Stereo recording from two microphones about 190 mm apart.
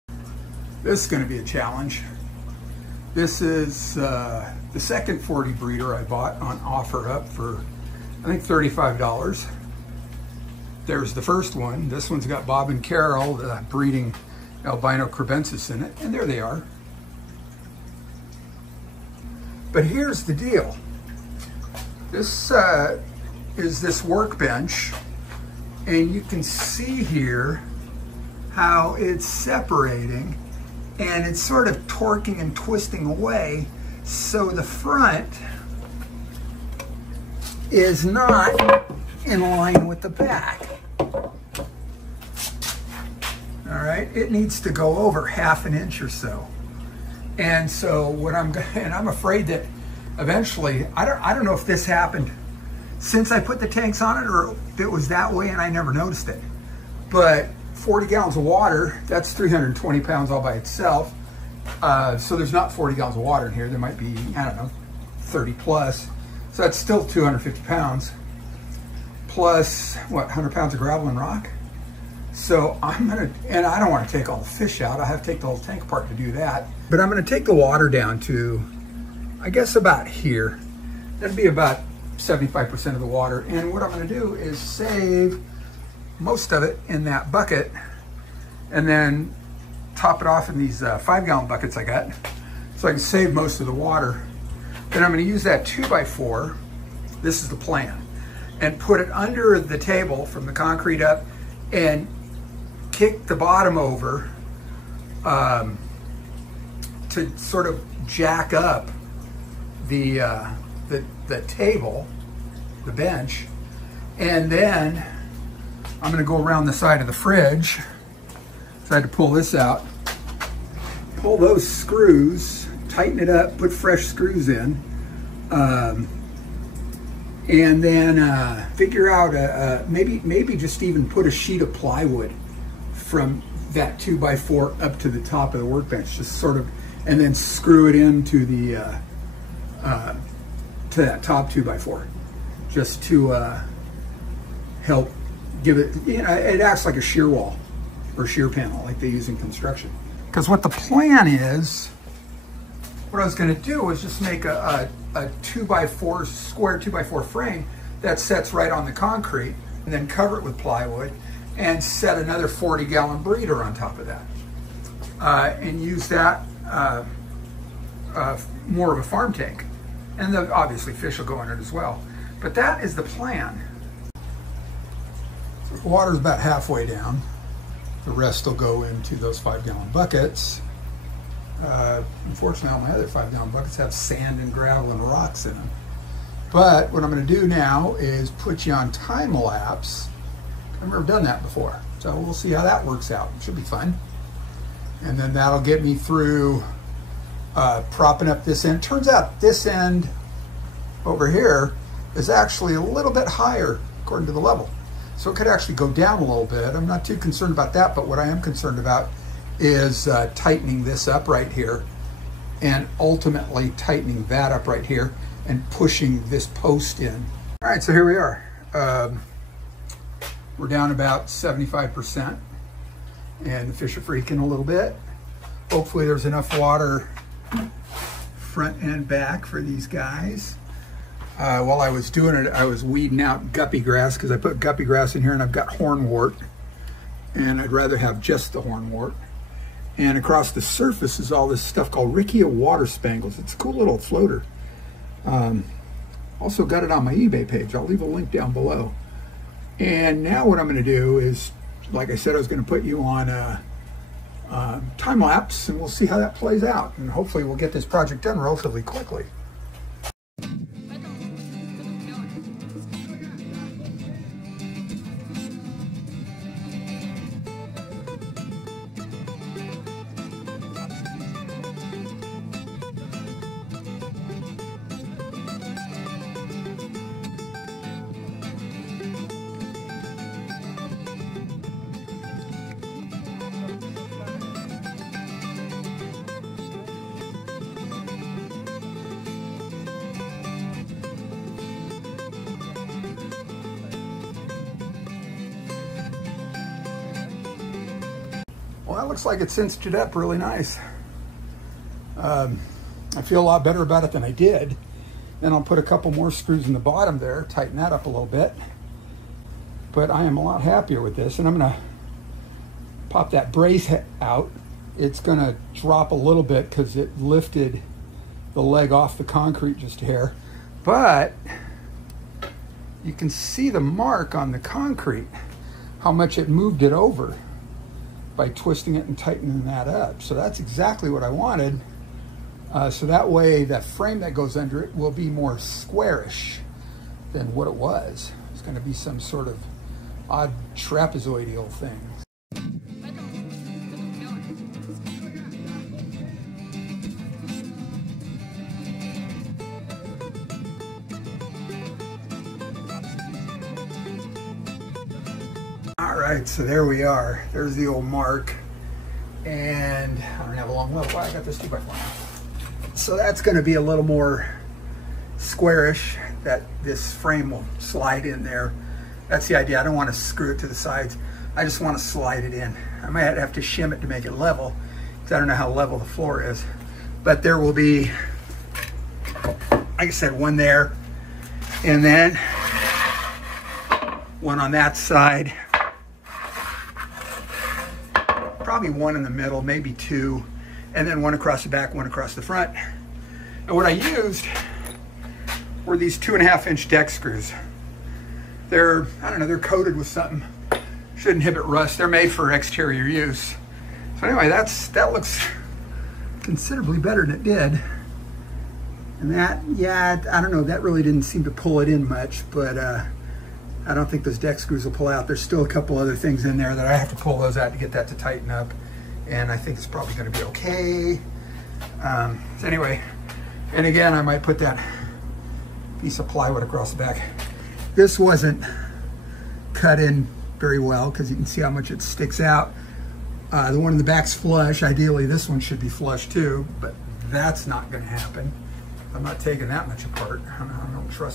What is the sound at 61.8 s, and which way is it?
Speech, 15° left (ahead or behind).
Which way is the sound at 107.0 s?
10° left (ahead or behind).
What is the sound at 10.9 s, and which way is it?
Speech, 5° left (ahead or behind).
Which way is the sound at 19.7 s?
5° left (ahead or behind).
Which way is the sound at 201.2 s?
20° left (ahead or behind).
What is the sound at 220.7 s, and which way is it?
Speech, 15° left (ahead or behind).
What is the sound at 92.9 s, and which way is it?
Speech, 10° left (ahead or behind).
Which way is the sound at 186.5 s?
25° left (ahead or behind).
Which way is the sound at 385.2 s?
10° right (ahead or behind).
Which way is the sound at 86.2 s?
15° left (ahead or behind).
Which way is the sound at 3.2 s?
15° left (ahead or behind).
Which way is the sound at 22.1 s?
10° left (ahead or behind).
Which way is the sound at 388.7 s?
5° right (ahead or behind).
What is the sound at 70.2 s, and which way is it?
Speech, 10° left (ahead or behind).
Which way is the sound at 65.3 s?
10° left (ahead or behind).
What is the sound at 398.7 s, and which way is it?
Speech, 20° left (ahead or behind).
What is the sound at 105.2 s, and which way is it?
Speech, 10° left (ahead or behind).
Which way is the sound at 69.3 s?
10° left (ahead or behind).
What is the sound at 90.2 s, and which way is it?
Speech, 10° left (ahead or behind).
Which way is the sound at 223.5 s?
10° left (ahead or behind).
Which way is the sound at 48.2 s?
5° left (ahead or behind).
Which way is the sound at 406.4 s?
10° left (ahead or behind).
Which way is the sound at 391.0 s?
5° right (ahead or behind).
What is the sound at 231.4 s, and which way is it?
Speech, 15° left (ahead or behind).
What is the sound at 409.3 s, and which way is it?
A man's voice, 10° left (ahead or behind).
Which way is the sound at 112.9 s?
10° left (ahead or behind).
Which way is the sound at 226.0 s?
10° left (ahead or behind).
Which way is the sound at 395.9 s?
15° left (ahead or behind).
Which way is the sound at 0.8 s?
15° left (ahead or behind).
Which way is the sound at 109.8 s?
10° left (ahead or behind).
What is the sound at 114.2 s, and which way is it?
Speech, 10° left (ahead or behind).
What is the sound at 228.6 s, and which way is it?
Speech, 5° left (ahead or behind).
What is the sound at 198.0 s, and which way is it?
Speech, 20° left (ahead or behind).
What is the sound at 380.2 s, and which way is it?
Speech, centre (ahead or behind).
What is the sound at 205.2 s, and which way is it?
Speech, 20° left (ahead or behind).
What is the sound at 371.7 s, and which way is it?
A man's voice, 15° left (ahead or behind).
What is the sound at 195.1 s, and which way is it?
Speech, 25° left (ahead or behind).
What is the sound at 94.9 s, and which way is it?
Speech, centre (ahead or behind).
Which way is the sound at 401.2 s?
5° right (ahead or behind).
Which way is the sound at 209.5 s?
20° left (ahead or behind).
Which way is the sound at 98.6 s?
10° left (ahead or behind).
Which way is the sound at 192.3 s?
25° left (ahead or behind).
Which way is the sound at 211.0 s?
15° left (ahead or behind).